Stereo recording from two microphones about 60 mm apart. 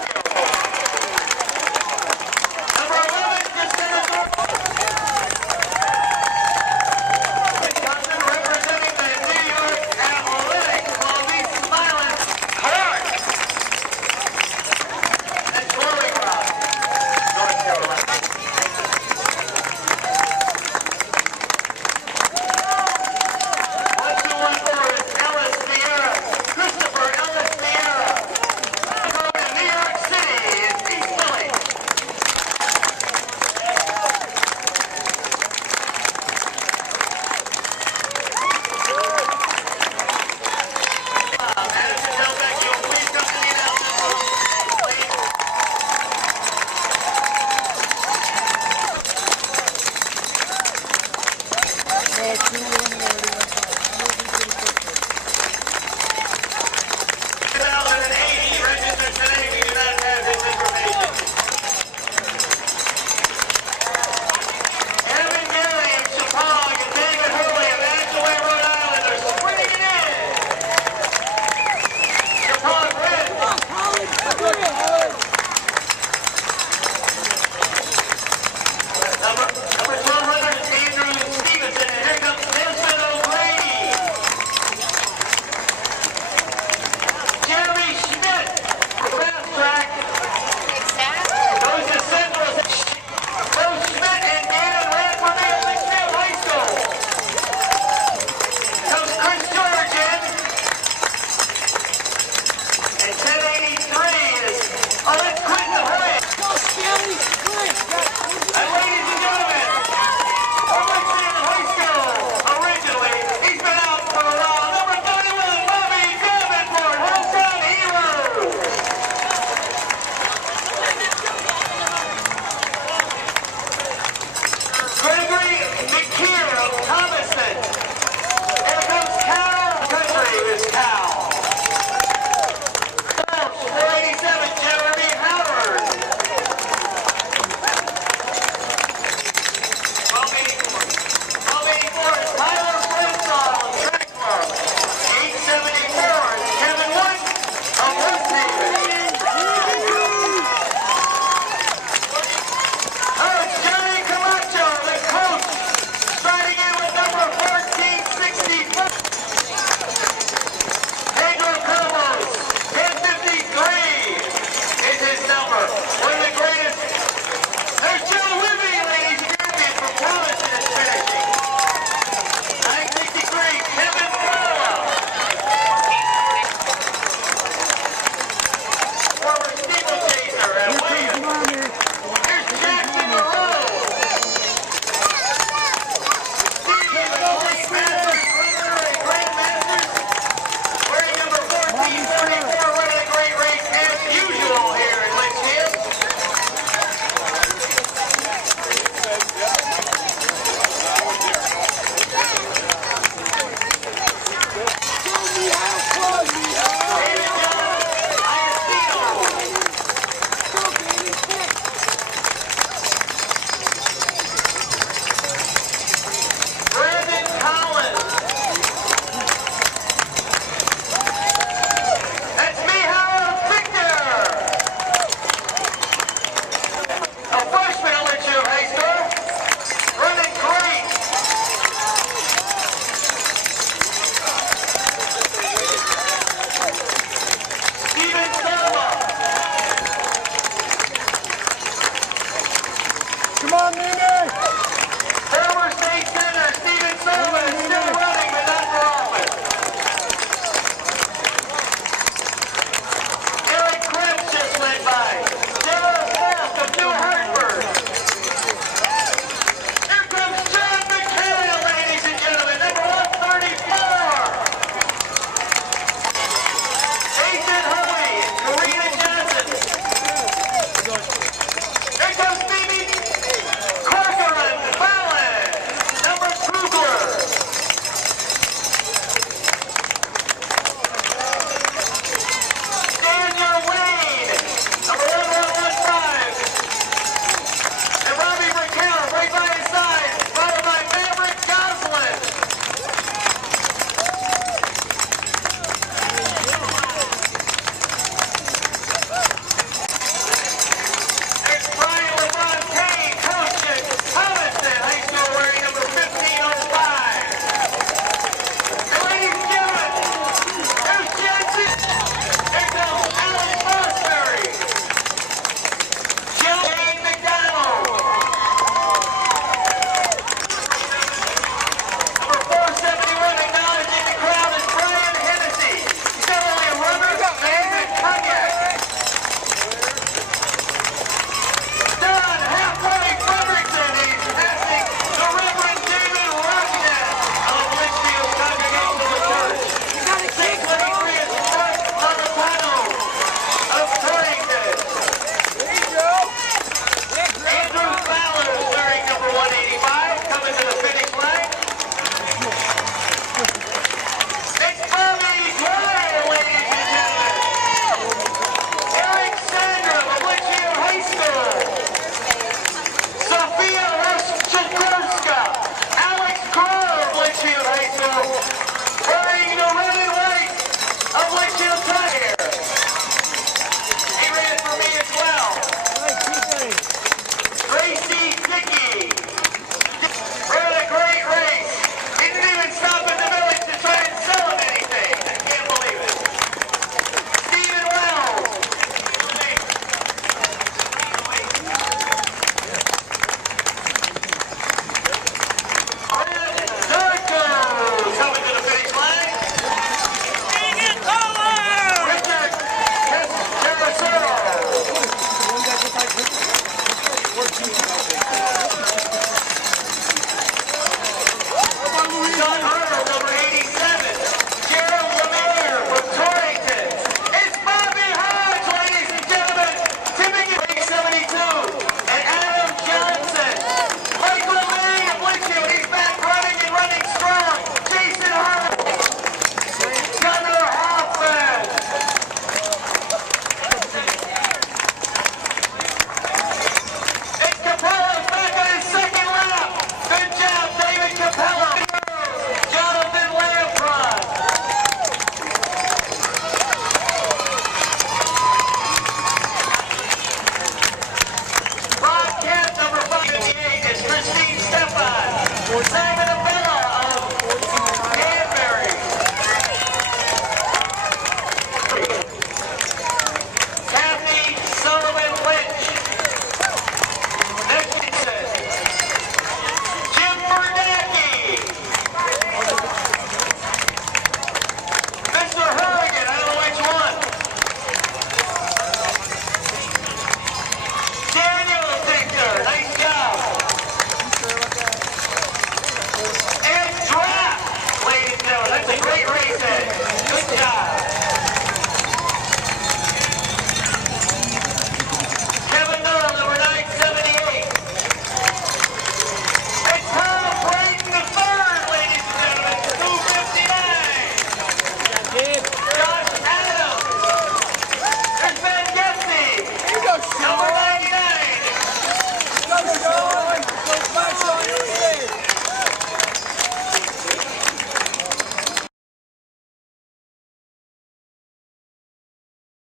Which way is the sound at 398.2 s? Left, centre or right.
Left.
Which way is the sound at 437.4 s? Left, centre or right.
Left.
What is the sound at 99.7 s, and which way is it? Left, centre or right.
Run, left.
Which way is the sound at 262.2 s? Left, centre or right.
Left.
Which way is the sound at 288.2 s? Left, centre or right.
Left.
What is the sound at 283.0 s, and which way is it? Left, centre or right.
Run, left.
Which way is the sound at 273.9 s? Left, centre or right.
Left.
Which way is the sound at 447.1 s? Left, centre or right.
Centre.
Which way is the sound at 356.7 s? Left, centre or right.
Left.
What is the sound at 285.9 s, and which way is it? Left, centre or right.
Run, left.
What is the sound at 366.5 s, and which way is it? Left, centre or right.
Run, left.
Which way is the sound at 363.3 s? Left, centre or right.
Left.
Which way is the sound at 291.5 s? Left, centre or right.
Left.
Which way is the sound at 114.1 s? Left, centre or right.
Left.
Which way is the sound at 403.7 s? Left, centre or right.
Left.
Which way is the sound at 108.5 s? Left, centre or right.
Left.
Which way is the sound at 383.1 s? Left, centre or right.
Left.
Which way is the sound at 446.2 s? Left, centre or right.
Centre.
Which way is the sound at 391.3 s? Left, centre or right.
Right.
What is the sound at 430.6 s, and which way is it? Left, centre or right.
Run, left.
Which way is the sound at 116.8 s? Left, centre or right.
Left.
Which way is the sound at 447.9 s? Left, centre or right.
Centre.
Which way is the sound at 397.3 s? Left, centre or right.
Left.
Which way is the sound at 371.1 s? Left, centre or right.
Left.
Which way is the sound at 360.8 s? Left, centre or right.
Left.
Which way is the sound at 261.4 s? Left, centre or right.
Left.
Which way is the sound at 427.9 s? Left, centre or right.
Left.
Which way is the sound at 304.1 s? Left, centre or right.
Left.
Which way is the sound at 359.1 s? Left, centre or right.
Left.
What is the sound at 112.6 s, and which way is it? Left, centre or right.
Run, left.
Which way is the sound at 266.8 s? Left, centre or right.
Left.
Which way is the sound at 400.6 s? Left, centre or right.
Centre.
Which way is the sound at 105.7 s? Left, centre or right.
Left.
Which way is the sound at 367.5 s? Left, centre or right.
Left.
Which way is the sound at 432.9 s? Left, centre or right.
Right.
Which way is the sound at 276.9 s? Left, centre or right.
Left.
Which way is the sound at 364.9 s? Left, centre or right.
Left.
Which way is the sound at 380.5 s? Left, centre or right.
Left.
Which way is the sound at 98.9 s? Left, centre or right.
Left.